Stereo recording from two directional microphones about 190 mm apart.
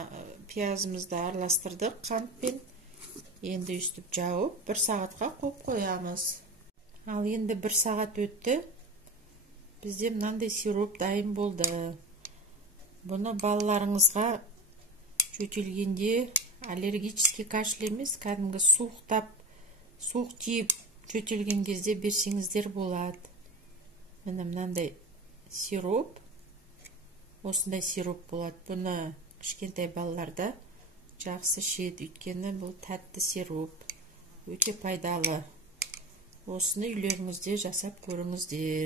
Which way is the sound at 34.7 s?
40° right (ahead or behind).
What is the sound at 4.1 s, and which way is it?
Speech, 45° right (ahead or behind).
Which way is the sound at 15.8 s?
40° right (ahead or behind).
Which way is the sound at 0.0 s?
45° right (ahead or behind).